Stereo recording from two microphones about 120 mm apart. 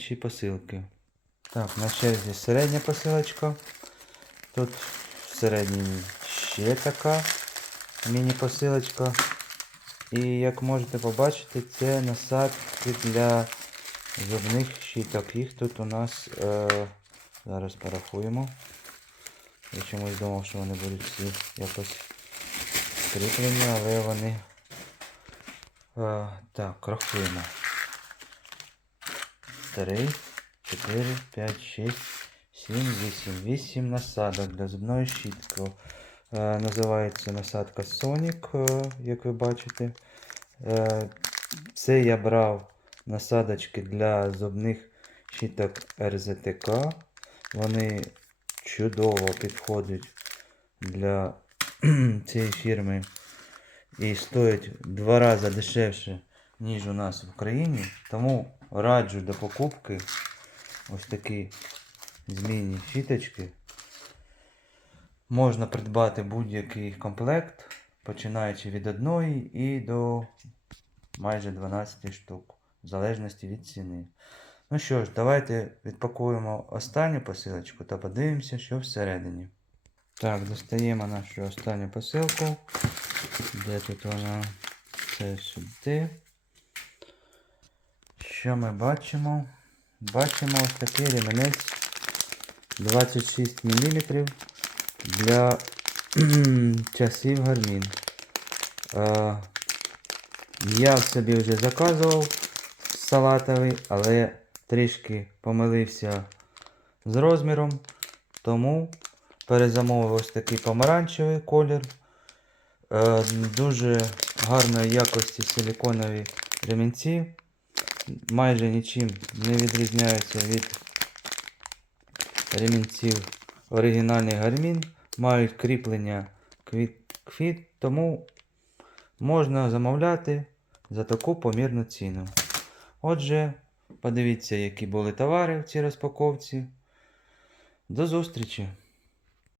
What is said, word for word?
Інші посилки. Так, на черзі середня посилочка. Тут всередині ще така міні-посилочка. І як можете побачити, це насадки для зубних щіток. Їх тут у нас, е, зараз порахуємо. Я чомусь думав, що вони будуть всі якось скріплені, але вони... Е, так, рахуємо. три, чотири, п'ять, шість, сім, вісім. вісім насадок для зубної щітки. Е, називається насадка Sonic, е, як ви бачите. Е, це я брав насадочки для зубних щіток ар зет те ка. Вони чудово підходять для цієї фірми і стоять два рази дешевше, ніж у нас в Україні. Тому раджу до покупки ось такі змінні щіточки. Можна придбати будь-який комплект, починаючи від одної і до майже дванадцяти штук, в залежності від ціни. Ну що ж, давайте відпакуємо останню посилочку та подивимося, що всередині. Так, достаємо нашу останню посилку. Де тут вона? Це сюди. Що ми бачимо? Бачимо ось такий ремінець двадцять шість мілілітрів для часів Garmin. Е, я собі вже заказував салатовий, але трішки помилився з розміром, тому перезамовив ось такий помаранчевий колір. Е, дуже гарної якості силиконові ремінці. Майже нічим не відрізняються від ремінців оригінальних Garmin. Мають кріплення квіт, тому можна замовляти за таку помірну ціну. Отже, подивіться, які були товари в цій розпаковці. До зустрічі!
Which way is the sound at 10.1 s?
5° right (ahead or behind).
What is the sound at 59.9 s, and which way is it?
Crumpling, 30° left (ahead or behind).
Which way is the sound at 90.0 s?
10° right (ahead or behind).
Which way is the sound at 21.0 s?
35° left (ahead or behind).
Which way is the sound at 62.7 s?
20° left (ahead or behind).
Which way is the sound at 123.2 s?
45° right (ahead or behind).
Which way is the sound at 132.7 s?
5° right (ahead or behind).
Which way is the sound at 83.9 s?
Centre (ahead or behind).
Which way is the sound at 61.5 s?
40° left (ahead or behind).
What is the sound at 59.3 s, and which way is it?
Speech, 50° left (ahead or behind).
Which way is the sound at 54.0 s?
20° left (ahead or behind).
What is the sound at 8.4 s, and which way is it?
Speech, 10° right (ahead or behind).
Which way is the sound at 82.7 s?
25° right (ahead or behind).